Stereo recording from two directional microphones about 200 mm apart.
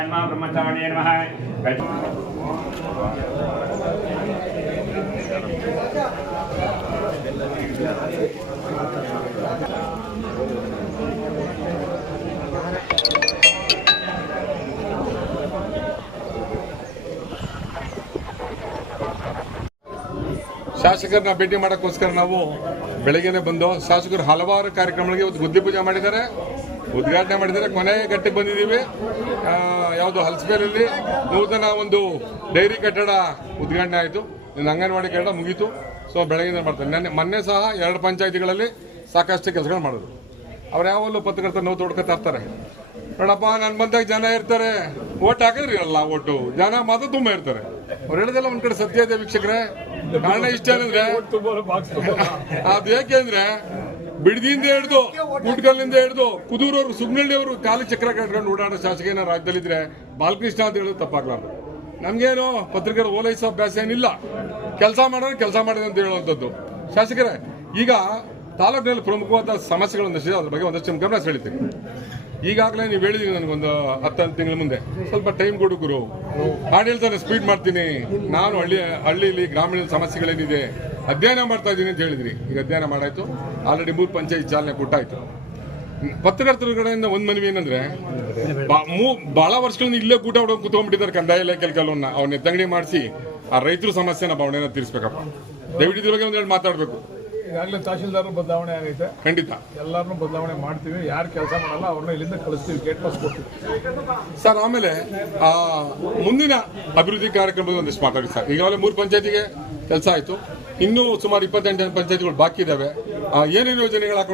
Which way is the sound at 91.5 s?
55° right (ahead or behind).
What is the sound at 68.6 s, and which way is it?
A man's voice, 55° right (ahead or behind).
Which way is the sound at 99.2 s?
50° right (ahead or behind).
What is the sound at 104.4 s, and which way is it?
A man's voice, 55° right (ahead or behind).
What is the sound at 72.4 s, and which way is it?
A man's voice, 55° right (ahead or behind).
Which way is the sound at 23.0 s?
55° right (ahead or behind).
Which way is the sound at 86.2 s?
60° right (ahead or behind).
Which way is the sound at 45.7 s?
55° right (ahead or behind).